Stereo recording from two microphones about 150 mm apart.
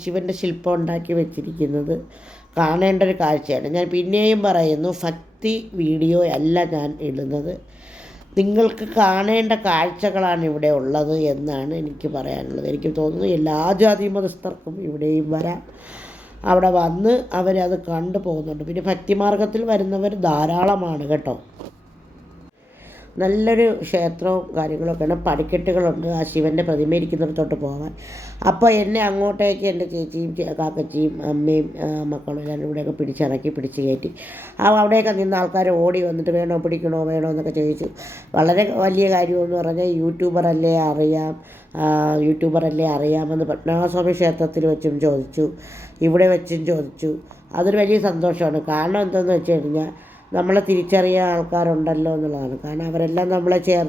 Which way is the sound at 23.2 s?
15° right (ahead or behind).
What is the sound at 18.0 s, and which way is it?
A woman's voice, 5° right (ahead or behind).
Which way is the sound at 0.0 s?
5° right (ahead or behind).